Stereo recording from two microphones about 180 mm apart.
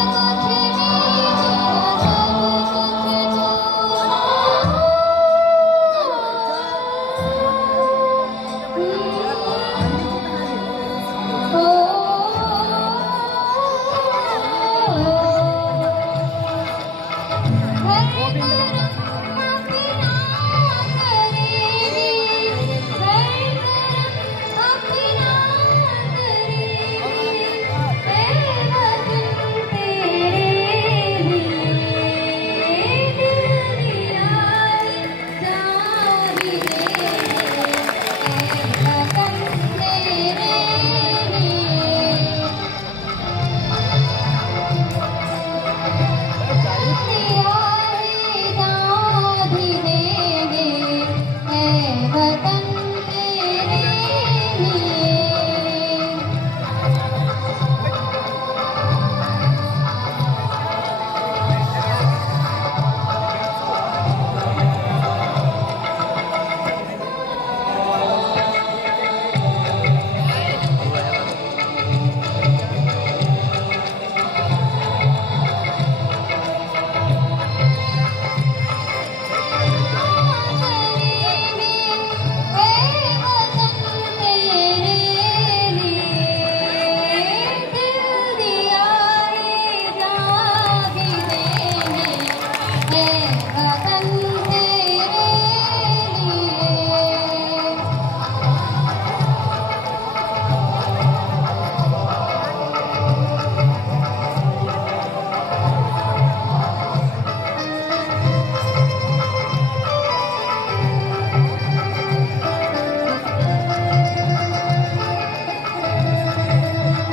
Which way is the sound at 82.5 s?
20° right (ahead or behind).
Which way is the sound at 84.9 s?
25° right (ahead or behind).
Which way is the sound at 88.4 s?
20° left (ahead or behind).